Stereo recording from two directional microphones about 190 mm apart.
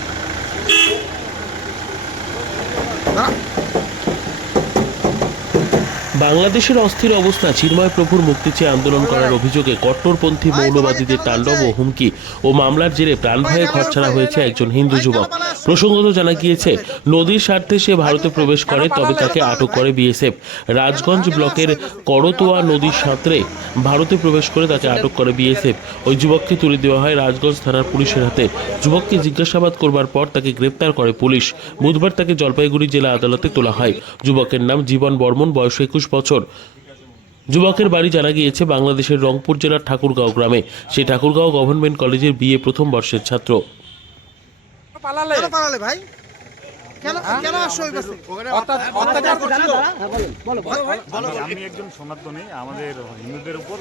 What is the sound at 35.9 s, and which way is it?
A man's voice, 45° right (ahead or behind).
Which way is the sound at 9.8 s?
55° right (ahead or behind).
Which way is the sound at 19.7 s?
50° right (ahead or behind).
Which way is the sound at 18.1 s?
45° right (ahead or behind).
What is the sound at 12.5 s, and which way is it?
A man's voice, 50° right (ahead or behind).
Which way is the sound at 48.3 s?
10° right (ahead or behind).